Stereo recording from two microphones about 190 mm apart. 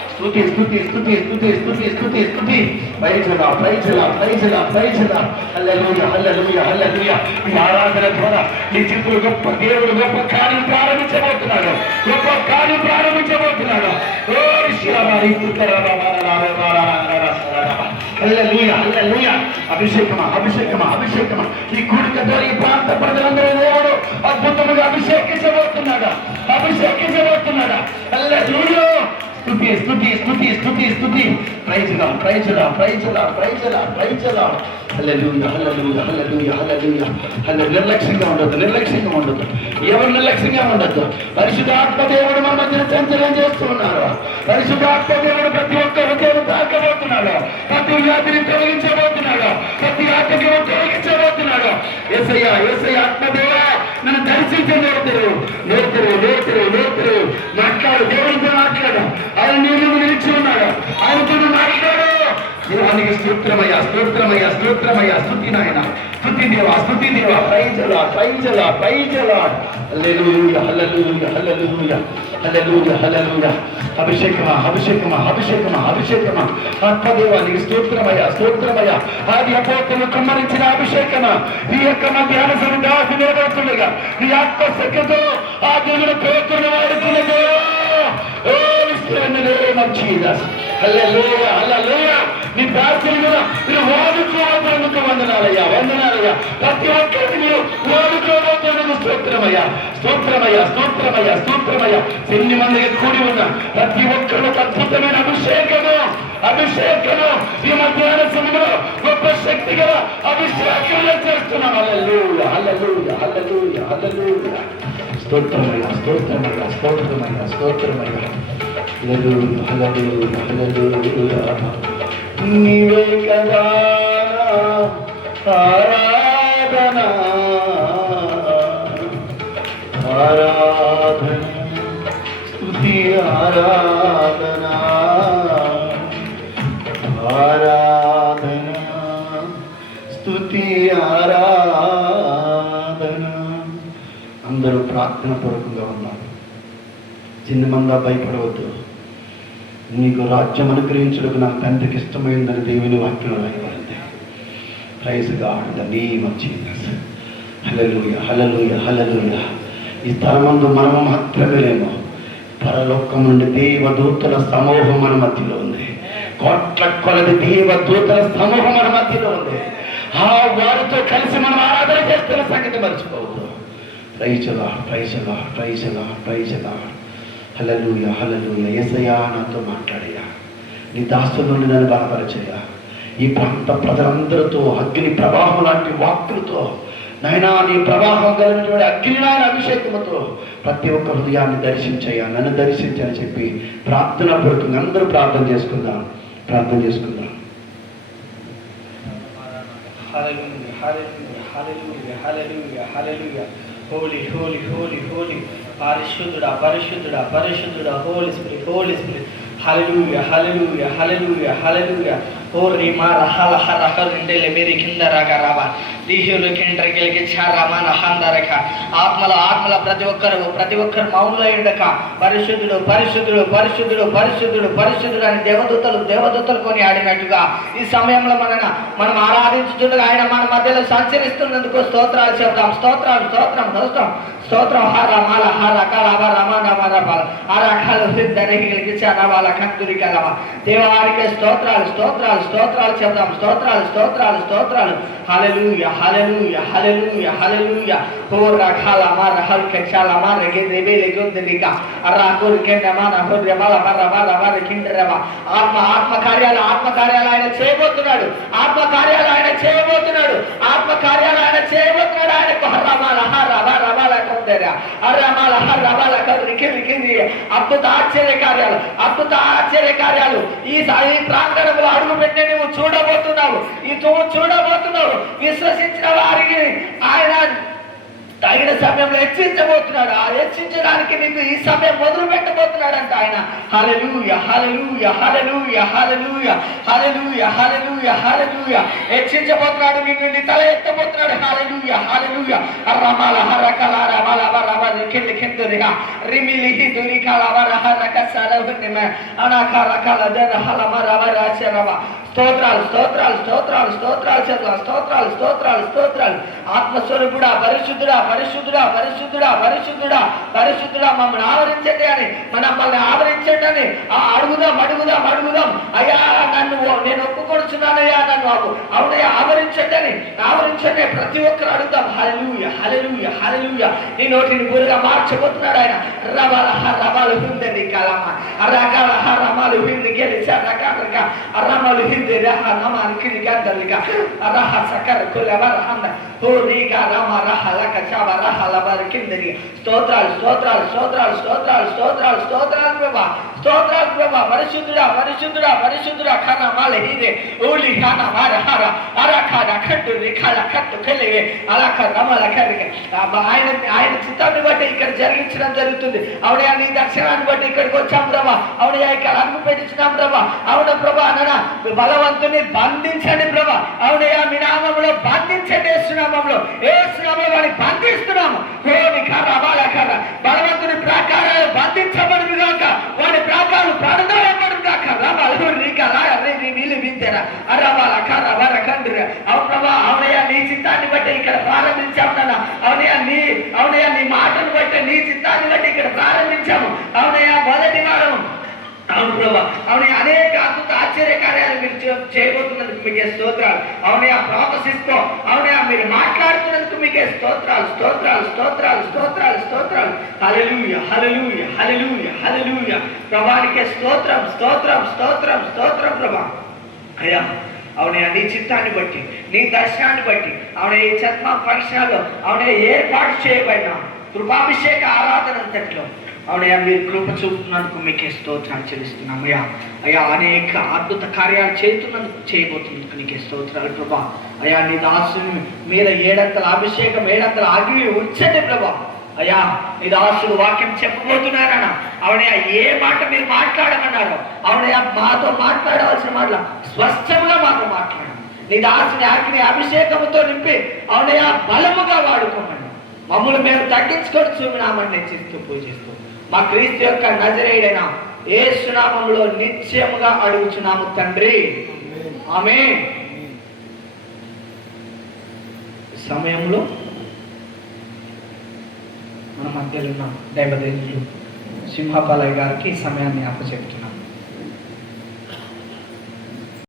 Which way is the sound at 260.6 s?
25° right (ahead or behind).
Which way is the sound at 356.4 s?
25° right (ahead or behind).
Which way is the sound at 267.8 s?
25° right (ahead or behind).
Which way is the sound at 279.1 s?
25° right (ahead or behind).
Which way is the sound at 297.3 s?
25° right (ahead or behind).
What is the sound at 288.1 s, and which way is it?
Speech, 25° right (ahead or behind).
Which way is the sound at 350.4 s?
25° right (ahead or behind).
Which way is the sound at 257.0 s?
25° right (ahead or behind).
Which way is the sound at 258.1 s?
25° right (ahead or behind).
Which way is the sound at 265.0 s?
25° right (ahead or behind).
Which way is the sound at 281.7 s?
25° right (ahead or behind).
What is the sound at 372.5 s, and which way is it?
A man's voice, 65° left (ahead or behind).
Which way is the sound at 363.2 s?
60° left (ahead or behind).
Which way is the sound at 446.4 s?
25° right (ahead or behind).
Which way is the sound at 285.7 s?
25° right (ahead or behind).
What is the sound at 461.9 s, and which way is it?
A man's voice, 25° right (ahead or behind).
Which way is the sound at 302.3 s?
25° right (ahead or behind).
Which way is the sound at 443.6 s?
25° right (ahead or behind).